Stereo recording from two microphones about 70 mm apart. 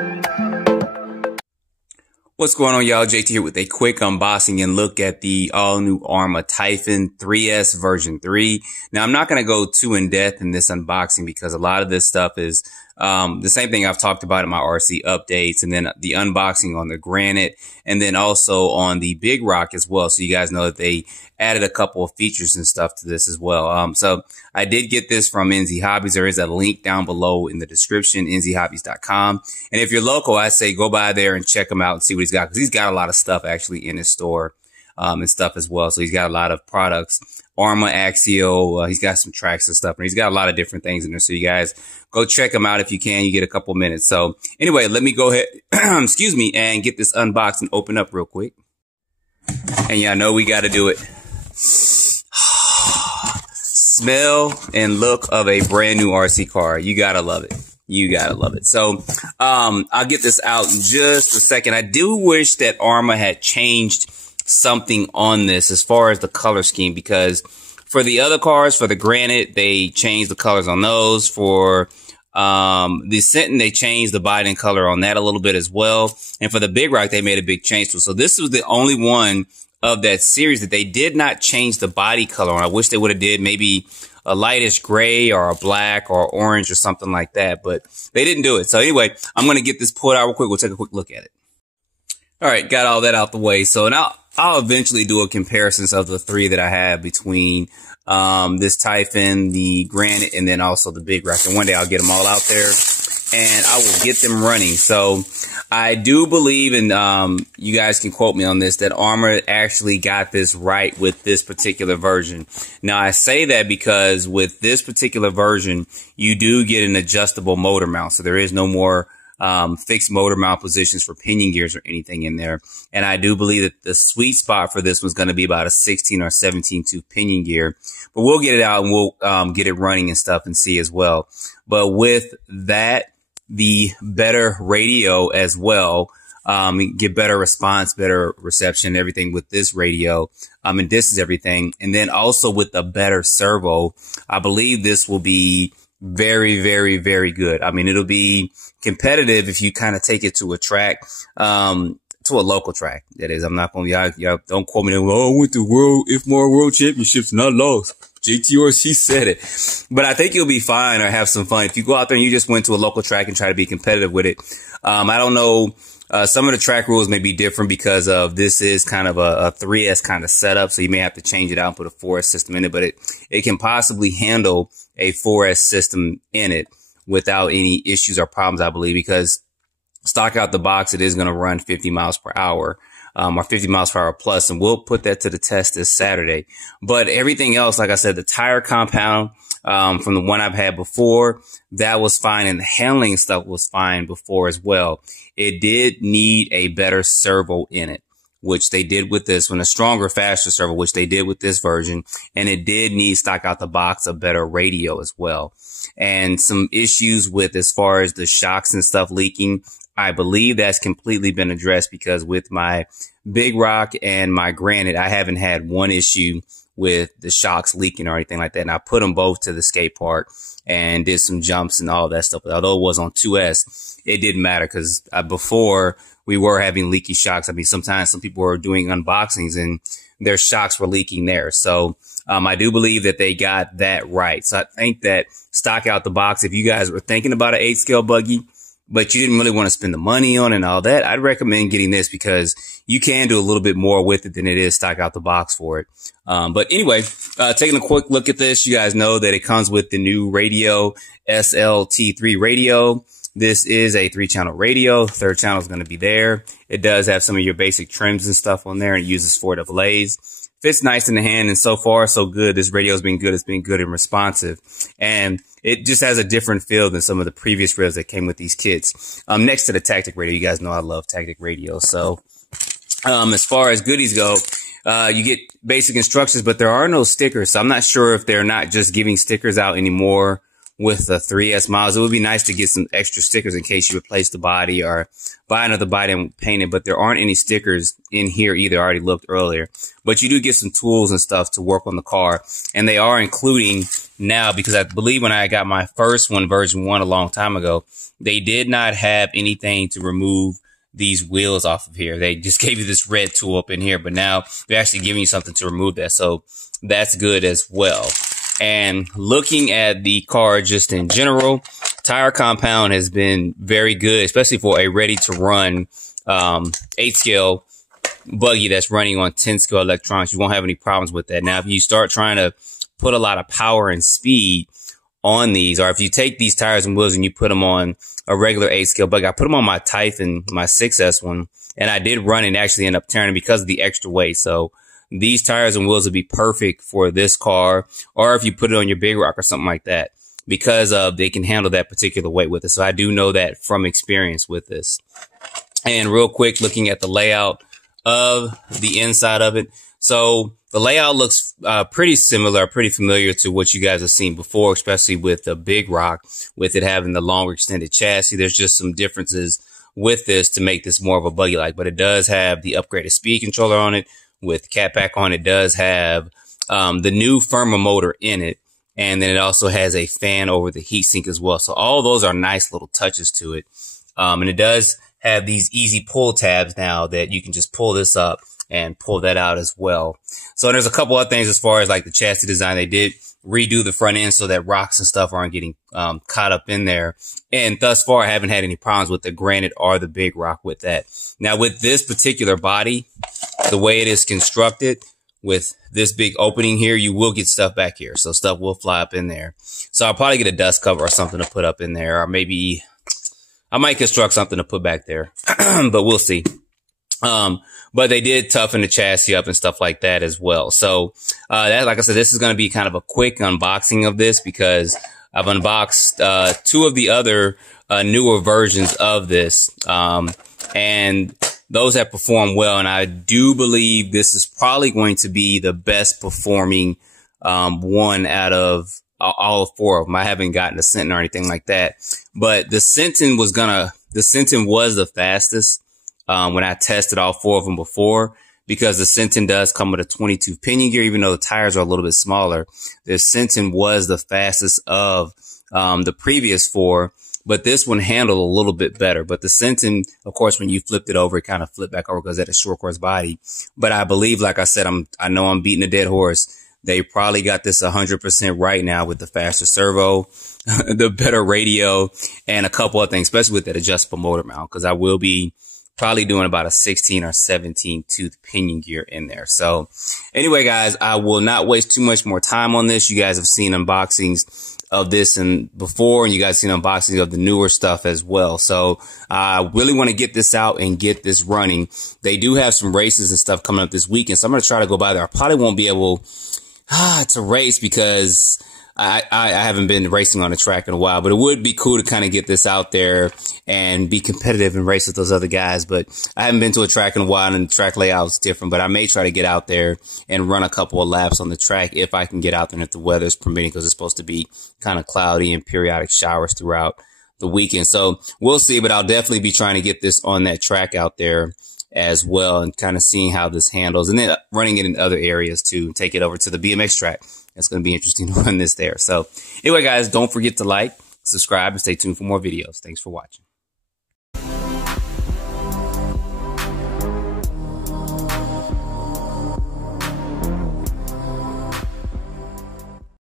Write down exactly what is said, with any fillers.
What's going on, y'all? J T here with a quick unboxing and look at the all-new Arrma Typhon three S version three. Now, I'm not going to go too in-depth in this unboxing because a lot of this stuff is um, the same thing I've talked about in my R C updates, and then the unboxing on the Granite, and then also on the Big Rock as well. So you guys know that they added a couple of features and stuff to this as well. Um, so I did get this from N Z Hobbies. There is a link down below in the description, N Z hobbies dot com. And if you're local, I say go by there and check him out and see what he's got, because he's got a lot of stuff actually in his store um, and stuff as well. So he's got a lot of products, Arrma, Axial. Uh, he's got some tracks and stuff, and he's got a lot of different things in there. So you guys go check him out if you can. You get a couple minutes. So anyway, let me go ahead, excuse me, and get this unboxed and open up real quick. And y'all know we got to do it. Smell and look of a brand new R C car. You gotta love it. You gotta love it. So um, I'll get this out in just a second. I do wish that Arrma had changed something on this as far as the color scheme, because for the other cars, for the Granite, they changed the colors on those. For um, the Senton, they changed the Biden color on that a little bit as well. And for the Big Rock, they made a big change to it. So this was the only one of that series that they did not change the body color on. I wish they would have did maybe a lightish gray or a black or orange or something like that, but they didn't do it. So anyway, I'm going to get this pulled out real quick. We'll take a quick look at it. All right, got all that out the way. So now I'll eventually do a comparison of the three that I have between um, this Typhon, the Granite, and then also the Big Rock. And one day I'll get them all out there and I will get them running. So I do believe, and um, you guys can quote me on this, that Arrma actually got this right with this particular version. Now, I say that because with this particular version, you do get an adjustable motor mount. So there is no more um, fixed motor mount positions for pinion gears or anything in there. And I do believe that the sweet spot for this was going to be about a sixteen or seventeen tooth pinion gear. But we'll get it out and we'll um, get it running and stuff and see as well. But with that, the better radio as well, um, get better response, better reception, everything with this radio, um, and distance everything. And then also with the better servo, I believe this will be very, very, very good. I mean, it'll be competitive if you kind of take it to a track, um, to a local track. That is, I'm not going to, y'all, y'all don't quote me. Oh, I went to World, I F M A R World Championships, not lost. J T R C said it. But I think you'll be fine or have some fun. If you go out there and you just went to a local track and try to be competitive with it. Um, I don't know. Uh, some of the track rules may be different because of this is kind of a, a three S kind of setup. So you may have to change it out and put a four S system in it, but it, it can possibly handle a four S system in it without any issues or problems, I believe, because stock out the box, it is going to run fifty miles per hour. Um, or fifty miles per hour plus, and we'll put that to the test this Saturday. But everything else, like I said, the tire compound, um, from the one I've had before, that was fine. And the handling stuff was fine before as well. It did need a better servo in it, which they did with this one, a stronger, faster servo, which they did with this version. And it did need stock out the box, a better radio as well. And some issues with as far as the shocks and stuff leaking. I believe that's completely been addressed, because with my Big Rock and my Granite, I haven't had one issue with the shocks leaking or anything like that. And I put them both to the skate park and did some jumps and all that stuff. But although it was on two S, it didn't matter, because uh, before we were having leaky shocks. I mean, sometimes some people were doing unboxings and their shocks were leaking there. So um, I do believe that they got that right. So I think that stock out the box, if you guys were thinking about an eight scale buggy, but you didn't really want to spend the money on it and all that, I'd recommend getting this, because you can do a little bit more with it than it is stock out the box for it. Um, but anyway, uh, taking a quick look at this, you guys know that it comes with the new radio, S L T three radio. This is a three channel radio. Third channel is going to be there. It does have some of your basic trims and stuff on there, and it uses four double A's. Fits nice in the hand, and so far so good. This radio's been good. It's been good and responsive, and it just has a different feel than some of the previous radios that came with these kits. Um, next to the Tactic radio, you guys know I love Tactic radio. So Um, as far as goodies go, uh, you get basic instructions, but there are no stickers. So I'm not sure if they're not just giving stickers out anymore with the three S models. It would be nice to get some extra stickers in case you replace the body or buy another body and paint it, but there aren't any stickers in here either. I already looked earlier, but you do get some tools and stuff to work on the car, and they are including now, because I believe when I got my first one, version one, a long time ago, they did not have anything to remove these wheels off of here. They just gave you this red tool up in here, but now they're actually giving you something to remove that. So that's good as well. And looking at the car just in general, tire compound has been very good, especially for a ready to run, um, eight scale buggy that's running on ten scale electronics. You won't have any problems with that. Now, if you start trying to put a lot of power and speed on these, or if you take these tires and wheels and you put them on a regular eight scale buggy, I put them on my Typhon, my six S one, and I did run and actually end up tearing because of the extra weight. So these tires and wheels would be perfect for this car, or if you put it on your Big Rock or something like that, because uh, they can handle that particular weight with it. So I do know that from experience with this. And real quick, looking at the layout of the inside of it. So the layout looks uh, pretty similar, pretty familiar to what you guys have seen before, especially with the Big Rock, with it having the longer extended chassis. There's just some differences with this to make this more of a buggy-like, but it does have the upgraded speed controller on it with catback on. It does have um, the new firmer motor in it, and then it also has a fan over the heatsink as well. So all those are nice little touches to it, um, and it does have these easy pull tabs now that you can just pull this up and pull that out as well. So there's a couple of things as far as like the chassis design. They did redo the front end so that rocks and stuff aren't getting um, caught up in there. And thus far, I haven't had any problems with the Granite or the Big Rock with that. Now, with this particular body, the way it is constructed with this big opening here, you will get stuff back here. So stuff will fly up in there. So I'll probably get a dust cover or something to put up in there, or maybe I might construct something to put back there, but we'll see. Um, but they did toughen the chassis up and stuff like that as well. So, uh, that, like I said, this is going to be kind of a quick unboxing of this because I've unboxed, uh, two of the other, uh, newer versions of this. Um, and those have performed well. And I do believe this is probably going to be the best performing, um, one out of all four of them. I haven't gotten a Sentin or anything like that, but the Sentin was gonna, the Sentin was the fastest. Um, when I tested all four of them before, because the Sentin does come with a twenty-two pinion gear, even though the tires are a little bit smaller. The Sentin was the fastest of, um, the previous four, but this one handled a little bit better. But the Sentin, of course, when you flipped it over, it kind of flipped back over because it had a short course body. But I believe, like I said, I'm, I know I'm beating a dead horse. They probably got this one hundred percent right now with the faster servo, the better radio, and a couple of things, especially with that adjustable motor mount, because I will be probably doing about a sixteen or seventeen tooth pinion gear in there. So anyway, guys, I will not waste too much more time on this. You guys have seen unboxings of this and before, and you guys seen unboxings of the newer stuff as well. So I uh, really want to get this out and get this running. They do have some races and stuff coming up this weekend, so I'm going to try to go by there. I probably won't be able ah, to race because I, I, I haven't been racing on the track in a while, but it would be cool to kind of get this out there and be competitive and race with those other guys. But I haven't been to a track in a while, and the track layout is different, but I may try to get out there and run a couple of laps on the track if I can get out there and if the weather is permitting, because it's supposed to be kind of cloudy and periodic showers throughout the weekend. So we'll see, but I'll definitely be trying to get this on that track out there as well and kind of seeing how this handles, and then running it in other areas too, take it over to the B M X track. It's going to be interesting to run this there. So anyway, guys, don't forget to like, subscribe, and stay tuned for more videos. Thanks for watching.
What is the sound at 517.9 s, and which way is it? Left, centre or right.
Speech, left.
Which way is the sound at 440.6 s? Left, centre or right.
Left.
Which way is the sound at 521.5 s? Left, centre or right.
Left.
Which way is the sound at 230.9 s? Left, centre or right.
Left.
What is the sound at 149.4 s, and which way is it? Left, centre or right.
Speech, left.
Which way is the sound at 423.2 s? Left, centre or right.
Left.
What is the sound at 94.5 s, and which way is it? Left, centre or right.
Speech, left.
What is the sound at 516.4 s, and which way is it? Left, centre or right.
Speech, left.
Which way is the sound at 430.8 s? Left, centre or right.
Left.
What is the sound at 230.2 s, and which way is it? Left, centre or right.
Speech, left.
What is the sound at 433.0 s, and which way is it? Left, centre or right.
Speech, left.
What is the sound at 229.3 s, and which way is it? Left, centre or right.
Speech, left.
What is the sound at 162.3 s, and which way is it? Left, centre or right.
Speech, left.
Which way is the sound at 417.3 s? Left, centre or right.
Centre.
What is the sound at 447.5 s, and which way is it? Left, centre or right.
Speech, left.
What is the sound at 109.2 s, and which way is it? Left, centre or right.
Speech, left.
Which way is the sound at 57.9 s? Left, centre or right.
Left.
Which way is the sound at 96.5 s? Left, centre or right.
Left.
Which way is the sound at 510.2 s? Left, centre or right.
Left.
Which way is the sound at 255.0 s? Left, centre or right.
Left.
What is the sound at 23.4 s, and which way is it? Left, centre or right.
Speech, centre.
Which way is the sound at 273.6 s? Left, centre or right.
Left.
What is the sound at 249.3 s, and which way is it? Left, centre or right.
Speech, left.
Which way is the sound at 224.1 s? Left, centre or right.
Left.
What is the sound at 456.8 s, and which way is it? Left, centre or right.
Speech, left.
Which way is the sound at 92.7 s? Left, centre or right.
Centre.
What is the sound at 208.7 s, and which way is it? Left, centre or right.
Speech, left.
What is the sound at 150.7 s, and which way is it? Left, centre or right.
Speech, left.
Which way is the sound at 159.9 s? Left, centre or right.
Left.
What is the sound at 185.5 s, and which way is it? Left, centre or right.
Speech, left.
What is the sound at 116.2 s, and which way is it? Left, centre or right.
Speech, left.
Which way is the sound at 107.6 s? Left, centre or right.
Left.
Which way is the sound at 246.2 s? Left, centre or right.
Left.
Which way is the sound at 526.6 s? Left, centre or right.
Centre.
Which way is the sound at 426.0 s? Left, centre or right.
Left.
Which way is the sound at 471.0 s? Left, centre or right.
Left.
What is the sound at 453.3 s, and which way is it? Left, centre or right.
Speech, left.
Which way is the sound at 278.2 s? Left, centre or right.
Left.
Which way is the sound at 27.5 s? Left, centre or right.
Centre.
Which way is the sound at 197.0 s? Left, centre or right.
Left.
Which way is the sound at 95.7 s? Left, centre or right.
Left.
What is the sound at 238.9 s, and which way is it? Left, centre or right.
Speech, left.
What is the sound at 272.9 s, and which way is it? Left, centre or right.
Speech, left.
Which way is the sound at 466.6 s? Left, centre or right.
Left.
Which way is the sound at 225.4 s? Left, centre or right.
Left.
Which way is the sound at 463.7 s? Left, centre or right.
Left.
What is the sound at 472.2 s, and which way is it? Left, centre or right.
Speech, left.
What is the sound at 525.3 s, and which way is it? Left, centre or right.
Music, centre.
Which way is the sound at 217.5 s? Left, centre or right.
Left.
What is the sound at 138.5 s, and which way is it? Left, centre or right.
Speech, left.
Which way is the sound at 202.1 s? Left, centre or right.
Left.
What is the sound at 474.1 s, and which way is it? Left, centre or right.
Speech, left.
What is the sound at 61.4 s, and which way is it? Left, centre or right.
Speech, centre.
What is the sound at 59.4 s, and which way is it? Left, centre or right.
Speech, left.